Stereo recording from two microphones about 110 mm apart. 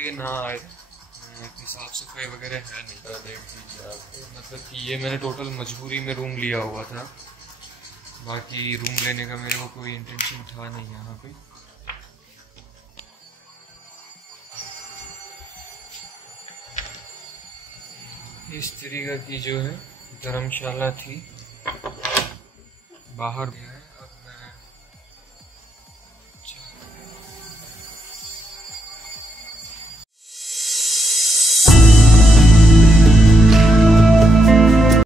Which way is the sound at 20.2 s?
20° left (ahead or behind).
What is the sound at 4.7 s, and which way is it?
A man's voice, 5° left (ahead or behind).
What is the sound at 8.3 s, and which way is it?
Speech, 30° left (ahead or behind).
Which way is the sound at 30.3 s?
Centre (ahead or behind).